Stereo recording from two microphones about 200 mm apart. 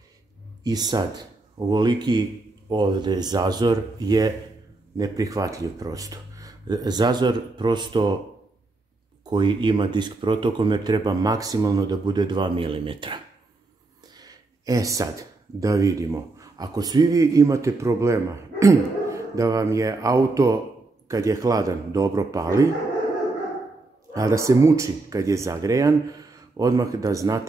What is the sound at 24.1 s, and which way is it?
A man's voice, 15° right (ahead or behind).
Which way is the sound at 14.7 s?
15° right (ahead or behind).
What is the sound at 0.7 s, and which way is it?
Speech, 20° right (ahead or behind).